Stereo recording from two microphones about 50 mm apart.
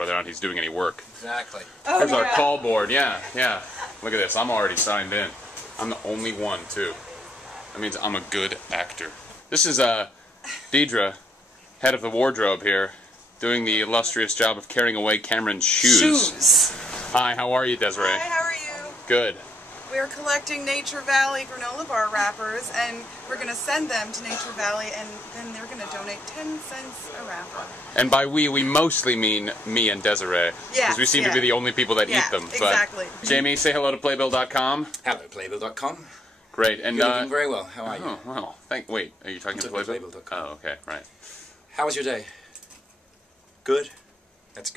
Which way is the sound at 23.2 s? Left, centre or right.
Centre.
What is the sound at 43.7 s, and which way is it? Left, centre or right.
Speech, centre.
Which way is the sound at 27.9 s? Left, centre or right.
Left.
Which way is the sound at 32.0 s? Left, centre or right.
Centre.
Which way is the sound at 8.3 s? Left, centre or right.
Centre.